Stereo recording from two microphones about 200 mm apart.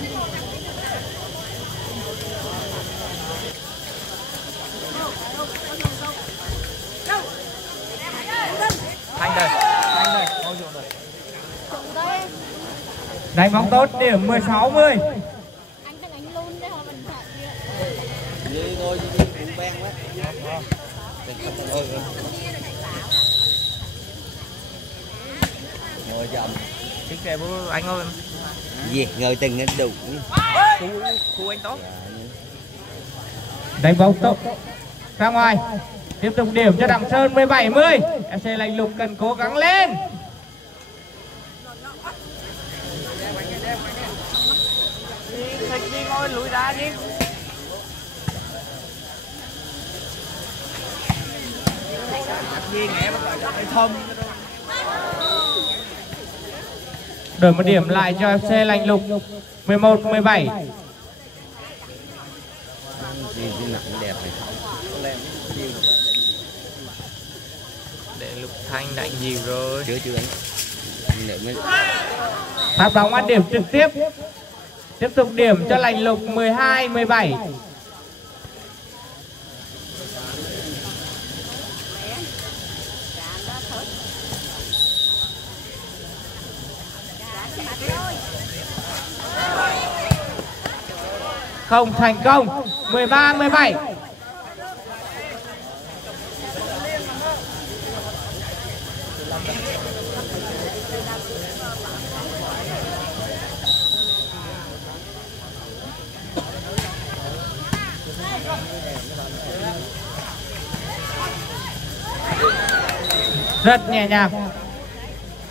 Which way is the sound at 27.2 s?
10° left (ahead or behind).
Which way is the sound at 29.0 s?
35° right (ahead or behind).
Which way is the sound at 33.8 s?
5° right (ahead or behind).